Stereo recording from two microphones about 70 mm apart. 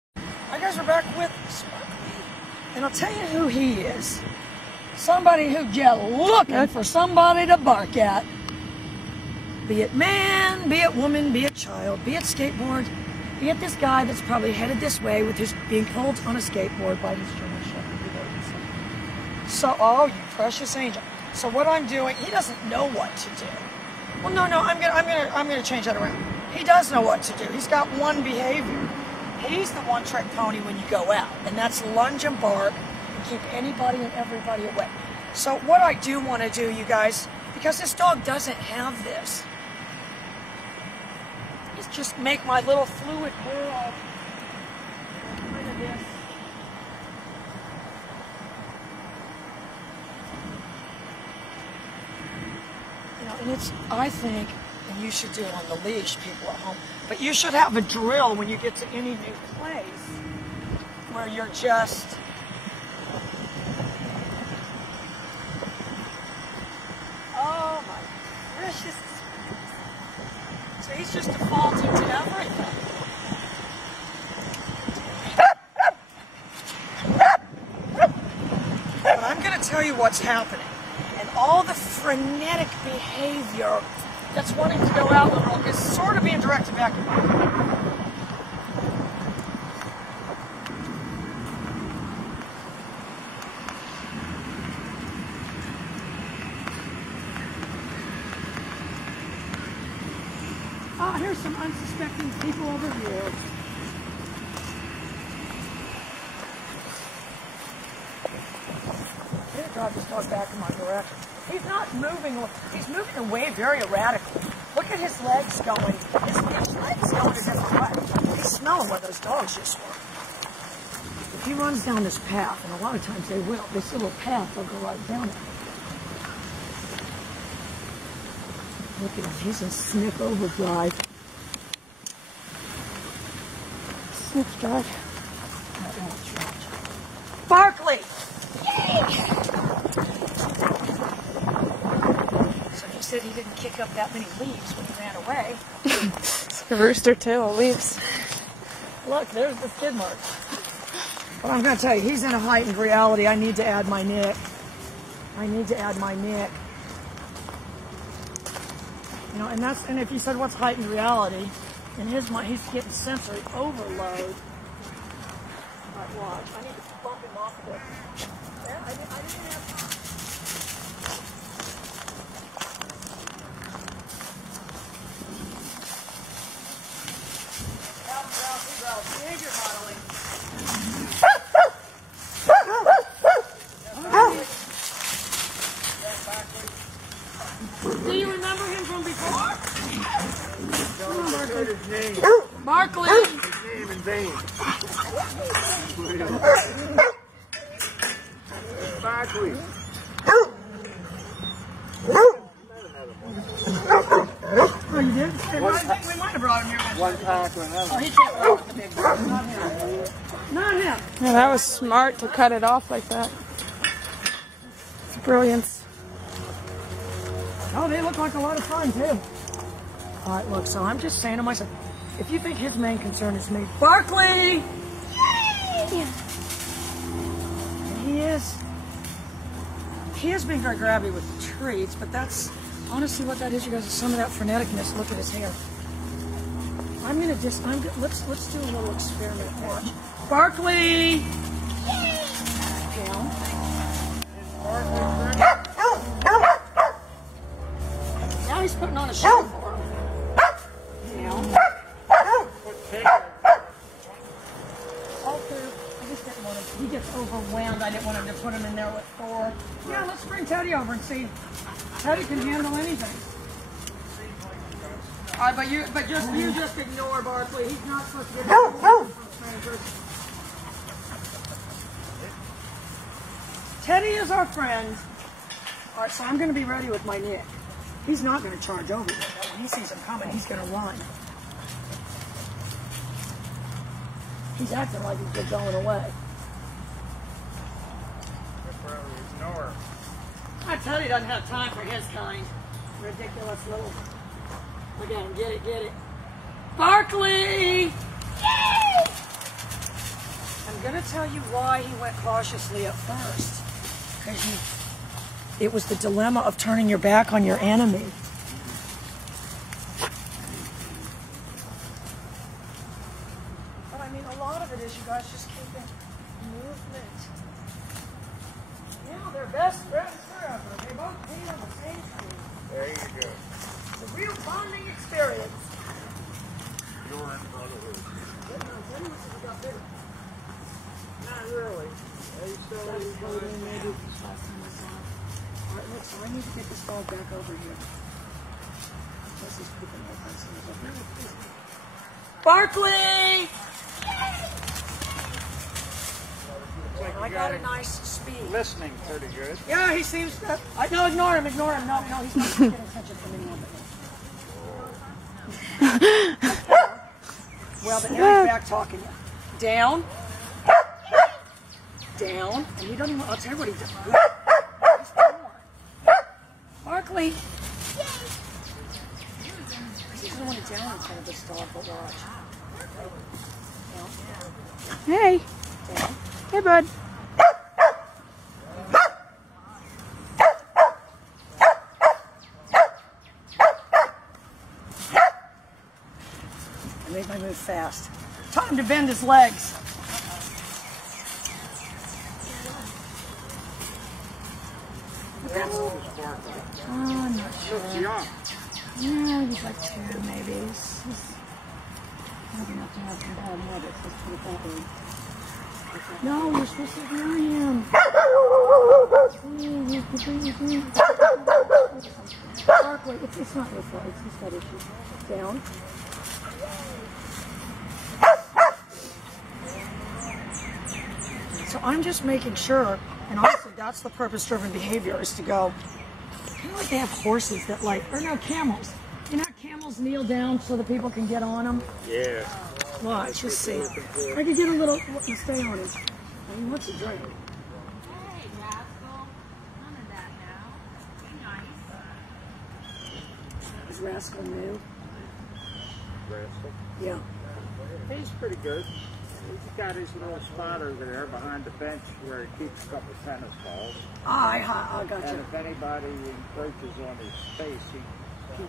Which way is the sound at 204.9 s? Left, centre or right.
Right.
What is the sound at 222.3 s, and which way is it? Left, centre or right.
A woman's voice, left.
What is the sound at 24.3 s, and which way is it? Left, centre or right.
Speech, centre.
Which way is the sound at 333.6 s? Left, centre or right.
Left.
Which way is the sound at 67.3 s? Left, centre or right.
Right.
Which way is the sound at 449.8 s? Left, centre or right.
Left.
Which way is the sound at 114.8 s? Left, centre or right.
Right.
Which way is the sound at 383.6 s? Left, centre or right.
Centre.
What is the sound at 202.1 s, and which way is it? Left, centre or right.
Dog, right.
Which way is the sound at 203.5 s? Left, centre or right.
Right.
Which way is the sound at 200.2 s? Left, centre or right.
Right.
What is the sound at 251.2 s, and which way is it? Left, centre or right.
Bow-wow, centre.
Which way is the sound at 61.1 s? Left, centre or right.
Centre.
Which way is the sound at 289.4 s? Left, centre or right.
Centre.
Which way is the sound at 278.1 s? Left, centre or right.
Left.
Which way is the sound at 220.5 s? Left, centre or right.
Right.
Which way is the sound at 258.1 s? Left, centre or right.
Centre.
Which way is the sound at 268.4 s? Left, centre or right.
Right.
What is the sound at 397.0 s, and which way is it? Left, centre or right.
Speech, right.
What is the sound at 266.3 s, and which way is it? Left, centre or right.
Speech, right.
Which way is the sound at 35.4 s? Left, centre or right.
Centre.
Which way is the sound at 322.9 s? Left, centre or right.
Right.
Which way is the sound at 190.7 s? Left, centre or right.
Centre.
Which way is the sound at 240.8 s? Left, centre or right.
Centre.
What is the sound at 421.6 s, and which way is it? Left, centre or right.
Speech, centre.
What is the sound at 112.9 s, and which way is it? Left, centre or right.
Speech, right.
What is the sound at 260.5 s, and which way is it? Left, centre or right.
Speech, centre.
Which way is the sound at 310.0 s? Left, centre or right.
Centre.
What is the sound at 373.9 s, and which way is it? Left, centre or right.
Speech, centre.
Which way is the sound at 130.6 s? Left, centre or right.
Left.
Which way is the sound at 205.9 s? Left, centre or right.
Centre.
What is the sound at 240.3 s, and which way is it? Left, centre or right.
A woman's voice, right.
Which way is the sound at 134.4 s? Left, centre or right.
Centre.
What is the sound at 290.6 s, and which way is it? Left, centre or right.
Speech, centre.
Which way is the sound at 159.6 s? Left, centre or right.
Right.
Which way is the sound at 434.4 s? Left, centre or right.
Left.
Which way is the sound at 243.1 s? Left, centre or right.
Centre.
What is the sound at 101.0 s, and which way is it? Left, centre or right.
Speech, centre.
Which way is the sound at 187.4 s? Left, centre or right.
Centre.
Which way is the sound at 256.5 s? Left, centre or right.
Centre.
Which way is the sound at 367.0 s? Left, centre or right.
Centre.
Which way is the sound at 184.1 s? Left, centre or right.
Centre.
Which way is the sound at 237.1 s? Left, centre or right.
Right.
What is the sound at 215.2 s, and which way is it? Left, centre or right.
Speech, right.